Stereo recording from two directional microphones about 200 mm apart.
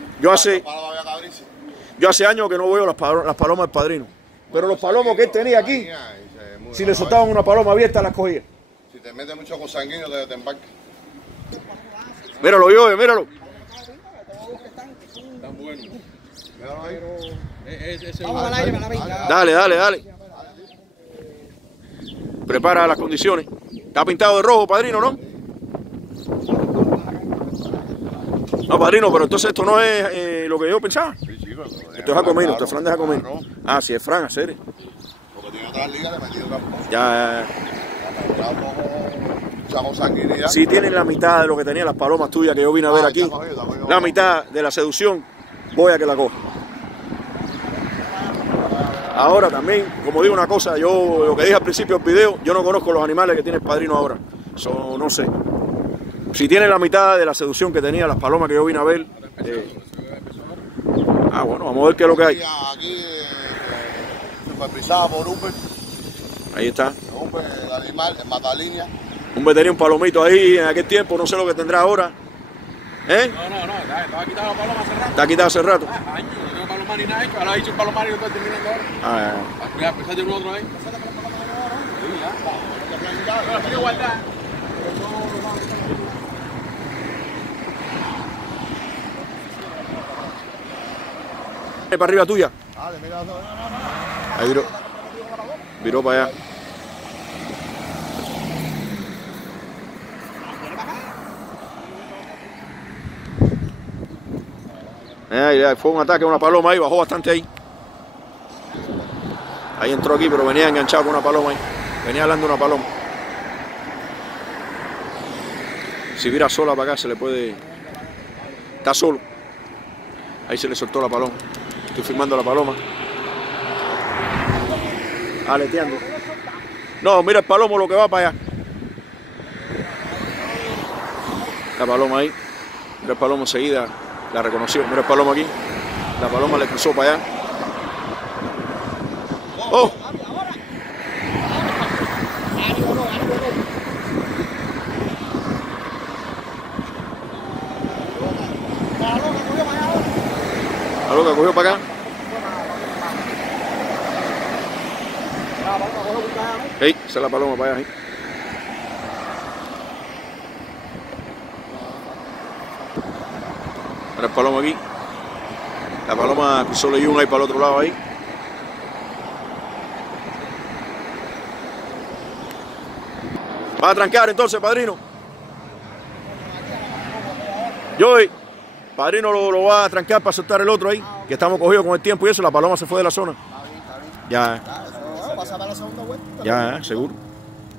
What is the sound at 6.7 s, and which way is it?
Speech, 15° right (ahead or behind).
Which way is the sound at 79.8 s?
Centre (ahead or behind).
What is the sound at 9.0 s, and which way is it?
Speech, centre (ahead or behind).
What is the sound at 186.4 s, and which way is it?
Speech, 5° right (ahead or behind).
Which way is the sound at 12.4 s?
5° left (ahead or behind).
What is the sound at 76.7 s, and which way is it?
Speech, 10° right (ahead or behind).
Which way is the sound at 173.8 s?
Centre (ahead or behind).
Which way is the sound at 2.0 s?
5° right (ahead or behind).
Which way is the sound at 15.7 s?
Centre (ahead or behind).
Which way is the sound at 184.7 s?
15° left (ahead or behind).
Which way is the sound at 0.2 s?
5° right (ahead or behind).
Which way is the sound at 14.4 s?
Centre (ahead or behind).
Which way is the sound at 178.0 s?
5° right (ahead or behind).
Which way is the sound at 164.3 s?
Centre (ahead or behind).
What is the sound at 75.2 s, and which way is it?
Speech, centre (ahead or behind).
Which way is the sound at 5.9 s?
5° left (ahead or behind).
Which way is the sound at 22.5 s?
5° right (ahead or behind).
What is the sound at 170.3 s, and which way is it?
Vehicle, centre (ahead or behind).